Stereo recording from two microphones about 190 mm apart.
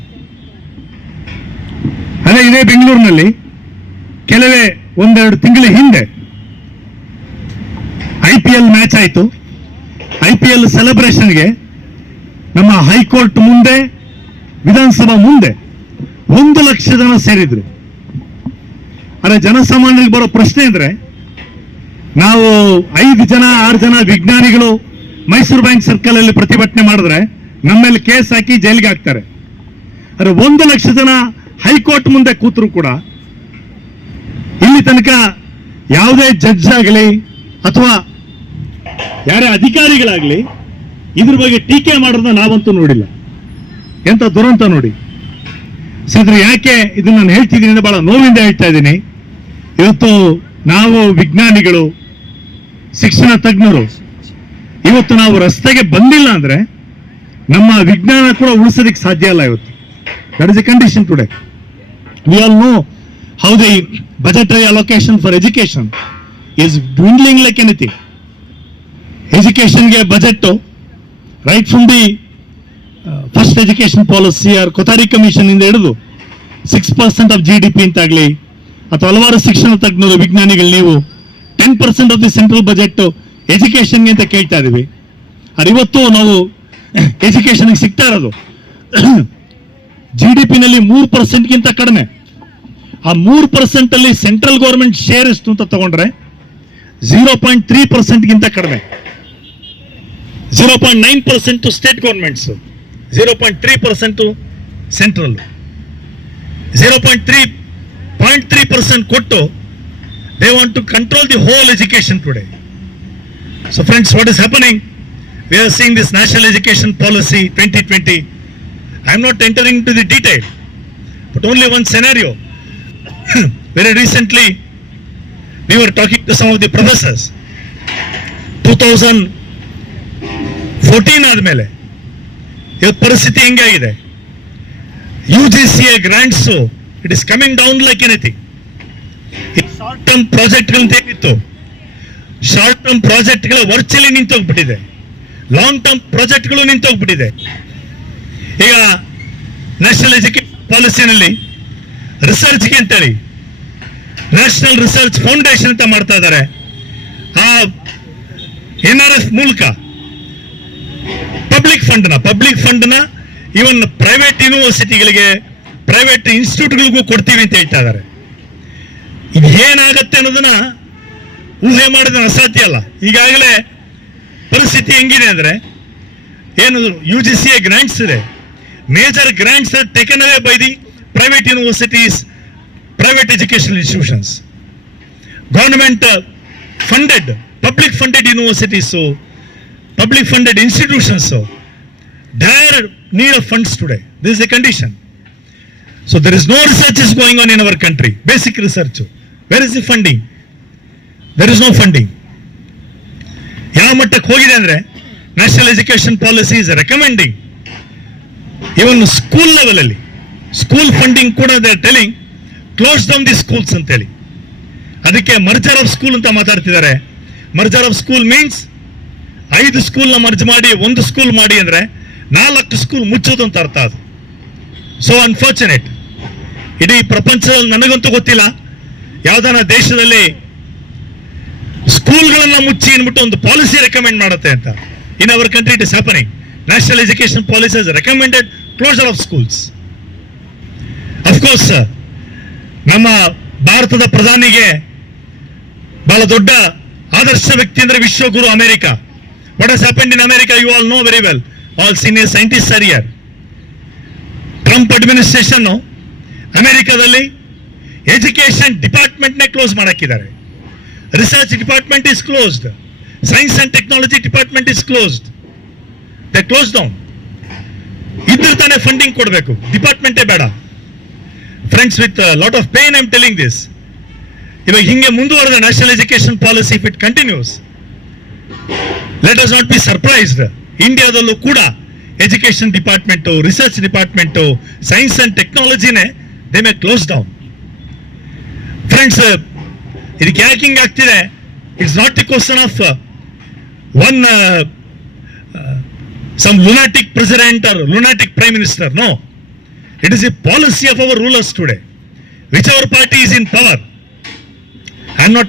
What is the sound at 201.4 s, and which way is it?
A man's voice, 65° right (ahead or behind).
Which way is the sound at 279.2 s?
60° right (ahead or behind).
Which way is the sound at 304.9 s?
55° right (ahead or behind).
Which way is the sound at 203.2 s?
65° right (ahead or behind).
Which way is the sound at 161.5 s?
60° right (ahead or behind).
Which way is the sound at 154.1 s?
60° right (ahead or behind).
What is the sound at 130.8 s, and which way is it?
A man's voice, 65° right (ahead or behind).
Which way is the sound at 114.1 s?
65° right (ahead or behind).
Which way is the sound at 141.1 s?
65° right (ahead or behind).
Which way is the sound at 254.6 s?
60° right (ahead or behind).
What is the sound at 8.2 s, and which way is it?
A man's voice, 10° right (ahead or behind).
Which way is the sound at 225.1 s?
65° right (ahead or behind).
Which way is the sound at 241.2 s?
65° right (ahead or behind).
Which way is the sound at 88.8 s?
25° right (ahead or behind).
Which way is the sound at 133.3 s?
60° right (ahead or behind).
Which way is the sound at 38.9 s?
35° right (ahead or behind).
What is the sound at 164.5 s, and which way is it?
A man's voice, 65° right (ahead or behind).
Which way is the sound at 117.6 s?
60° right (ahead or behind).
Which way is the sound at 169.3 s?
65° right (ahead or behind).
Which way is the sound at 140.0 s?
65° right (ahead or behind).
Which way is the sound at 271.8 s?
65° right (ahead or behind).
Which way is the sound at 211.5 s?
60° right (ahead or behind).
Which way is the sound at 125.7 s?
60° right (ahead or behind).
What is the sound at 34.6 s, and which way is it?
A man's voice, 10° right (ahead or behind).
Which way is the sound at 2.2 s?
10° right (ahead or behind).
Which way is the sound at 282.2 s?
60° right (ahead or behind).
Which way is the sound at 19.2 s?
15° right (ahead or behind).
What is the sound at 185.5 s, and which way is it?
A man's voice, 60° right (ahead or behind).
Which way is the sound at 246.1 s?
65° right (ahead or behind).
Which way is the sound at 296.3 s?
65° right (ahead or behind).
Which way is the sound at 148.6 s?
60° right (ahead or behind).